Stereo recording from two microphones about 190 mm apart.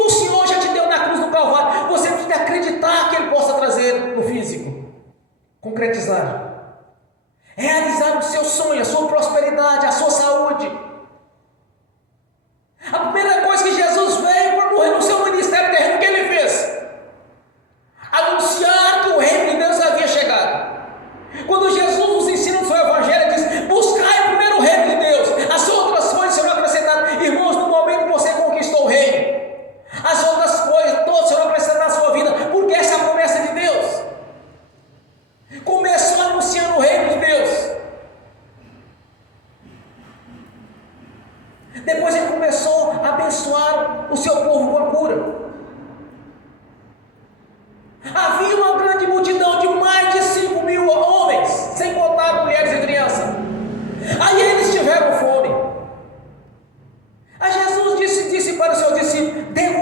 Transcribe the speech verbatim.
O Senhor já te deu na cruz do Calvário. Você precisa acreditar que Ele possa trazer no físico, concretizar, realizar o seu sonho, a sua prosperidade, a sua saúde. A primeira coisa que Jesus veio no seu ministério terreno, o que Ele fez? Anunciar que o reino de Deus havia chegado. Quando Jesus nos ensina no seu evangelho, diz: buscai primeiro o reino de Deus, as outras coisas serão acrescentadas. Irmãos, no momento que você conquistou o reino, as outras coisas todas serão acrescentadas na sua vida, porque essa é a promessa de Deus. Começou anunciando o reino de Deus, depois Ele começou a abençoar o seu povo com a cura. Havia uma grande multidão de mais de cinco mil homens, sem contar mulheres e crianças. Aí eles tiveram fome. Aí Jesus disse, disse para os seus discípulos:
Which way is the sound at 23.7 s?
55° left (ahead or behind).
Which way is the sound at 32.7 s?
55° left (ahead or behind).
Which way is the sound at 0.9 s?
55° left (ahead or behind).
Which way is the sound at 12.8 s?
60° left (ahead or behind).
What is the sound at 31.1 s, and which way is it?
Music, 55° left (ahead or behind).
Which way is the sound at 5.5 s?
55° left (ahead or behind).